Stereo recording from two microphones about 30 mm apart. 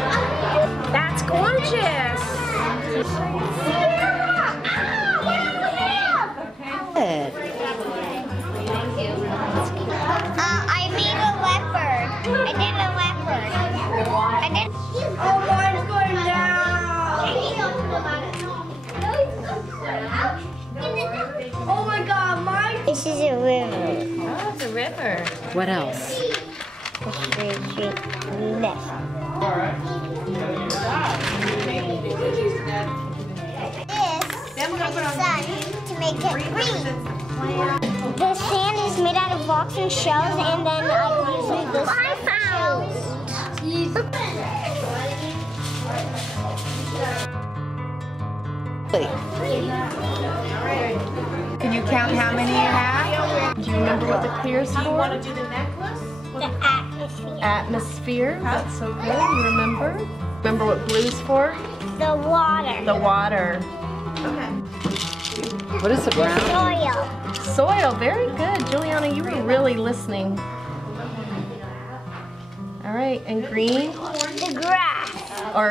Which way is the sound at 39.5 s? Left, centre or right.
Centre.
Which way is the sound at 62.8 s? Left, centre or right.
Centre.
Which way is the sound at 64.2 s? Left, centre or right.
Centre.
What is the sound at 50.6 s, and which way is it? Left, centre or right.
A child's voice, centre.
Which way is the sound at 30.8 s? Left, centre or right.
Centre.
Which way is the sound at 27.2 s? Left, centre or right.
Left.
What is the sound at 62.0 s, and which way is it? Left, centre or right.
Speech, centre.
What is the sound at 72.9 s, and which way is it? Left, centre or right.
A woman's voice, centre.